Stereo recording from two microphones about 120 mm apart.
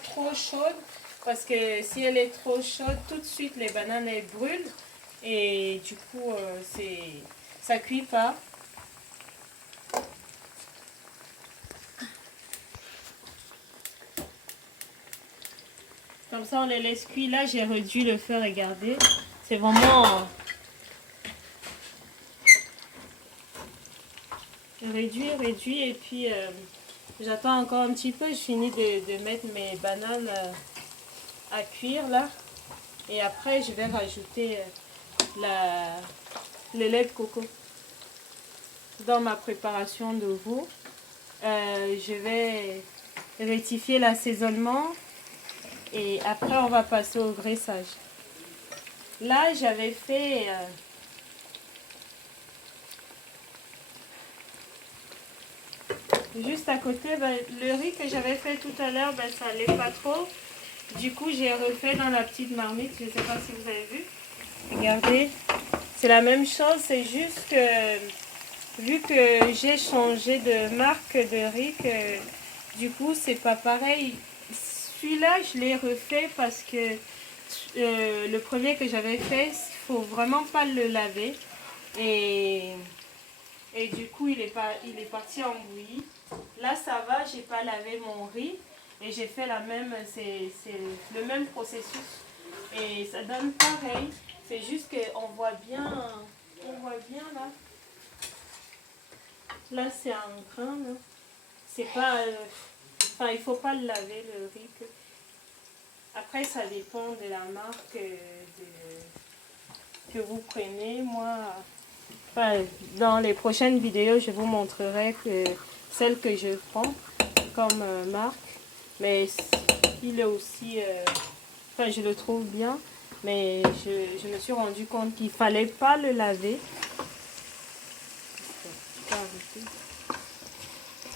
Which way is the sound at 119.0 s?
30° left (ahead or behind).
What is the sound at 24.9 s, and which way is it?
Speech, 80° right.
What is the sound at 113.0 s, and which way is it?
Speech, 30° left (ahead or behind).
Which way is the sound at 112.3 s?
20° left (ahead or behind).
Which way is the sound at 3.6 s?
80° right.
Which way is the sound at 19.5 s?
75° right (ahead or behind).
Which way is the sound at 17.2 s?
85° right.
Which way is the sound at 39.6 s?
10° right (ahead or behind).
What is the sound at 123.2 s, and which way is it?
Stir, 15° left (ahead or behind).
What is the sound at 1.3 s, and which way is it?
Speech, 80° right.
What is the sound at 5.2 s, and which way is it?
Speech, 90° right.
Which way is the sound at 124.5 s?
75° left (ahead or behind).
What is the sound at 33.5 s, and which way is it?
A woman's voice, 40° right (ahead or behind).